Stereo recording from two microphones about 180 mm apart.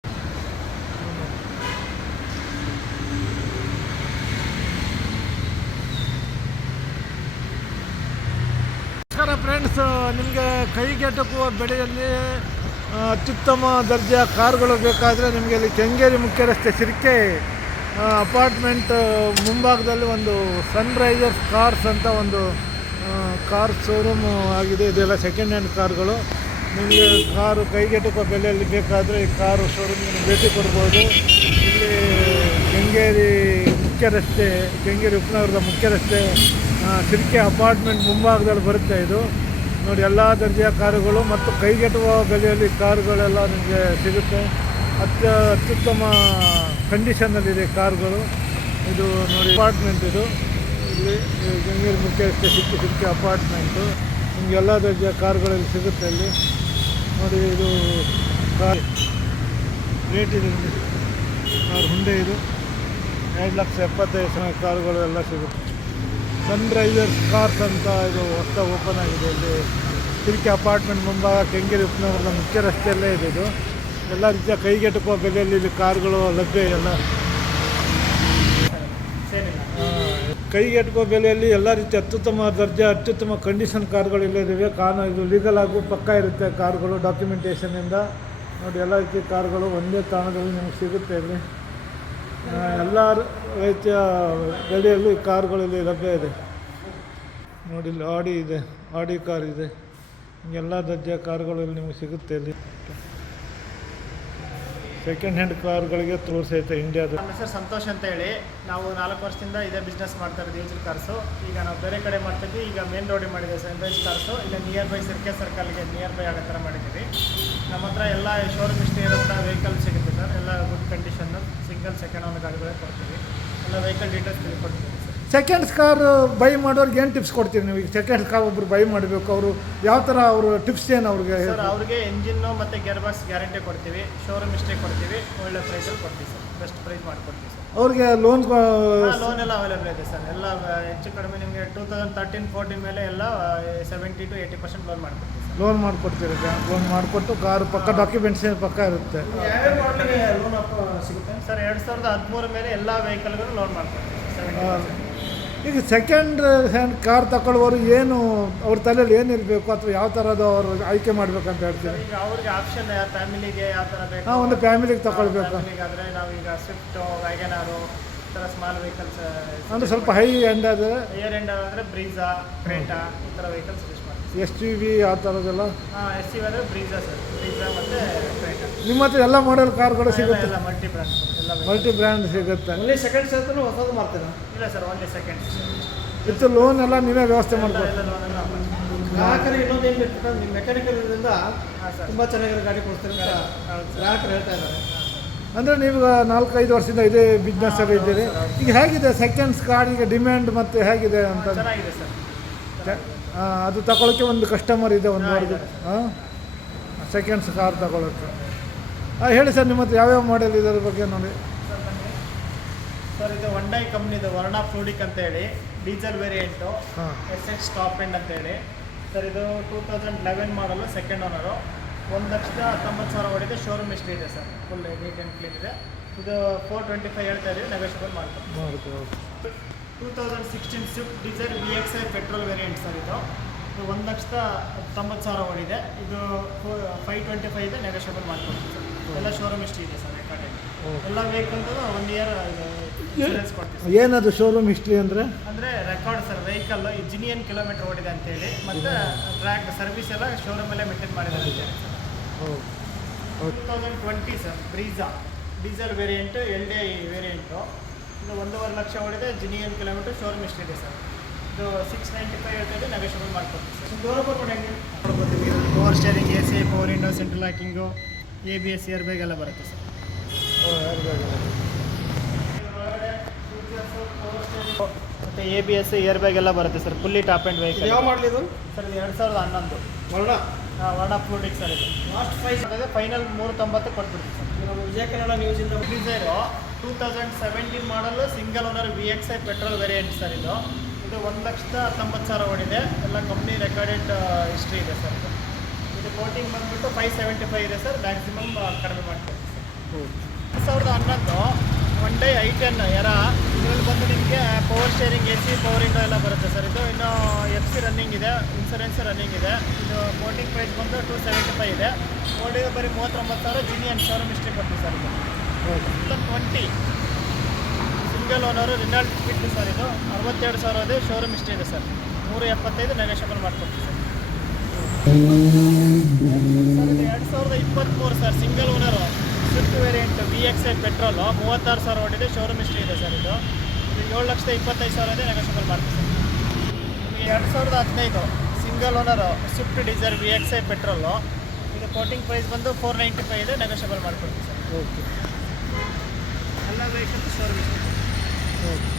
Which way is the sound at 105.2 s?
10° right (ahead or behind).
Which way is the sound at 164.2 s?
10° right (ahead or behind).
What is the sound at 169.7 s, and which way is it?
A man's voice, 10° right (ahead or behind).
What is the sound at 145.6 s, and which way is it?
Speech, 10° right (ahead or behind).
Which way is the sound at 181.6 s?
15° right (ahead or behind).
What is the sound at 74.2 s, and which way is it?
Speech, 5° right (ahead or behind).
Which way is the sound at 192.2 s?
55° left (ahead or behind).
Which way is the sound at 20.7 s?
10° right (ahead or behind).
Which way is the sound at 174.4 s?
10° right (ahead or behind).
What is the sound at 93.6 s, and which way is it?
A man's voice, 5° right (ahead or behind).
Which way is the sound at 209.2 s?
10° right (ahead or behind).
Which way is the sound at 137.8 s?
10° right (ahead or behind).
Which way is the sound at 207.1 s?
10° right (ahead or behind).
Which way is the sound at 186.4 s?
10° right (ahead or behind).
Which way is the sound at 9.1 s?
5° right (ahead or behind).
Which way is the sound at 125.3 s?
10° right (ahead or behind).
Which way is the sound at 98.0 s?
5° right (ahead or behind).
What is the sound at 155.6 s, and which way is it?
Speech, 10° right (ahead or behind).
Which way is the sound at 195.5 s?
10° right (ahead or behind).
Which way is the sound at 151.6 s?
10° right (ahead or behind).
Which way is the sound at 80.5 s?
10° right (ahead or behind).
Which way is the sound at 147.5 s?
10° right (ahead or behind).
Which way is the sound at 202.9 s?
10° right (ahead or behind).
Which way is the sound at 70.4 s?
Centre (ahead or behind).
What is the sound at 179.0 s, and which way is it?
A man's voice, 10° right (ahead or behind).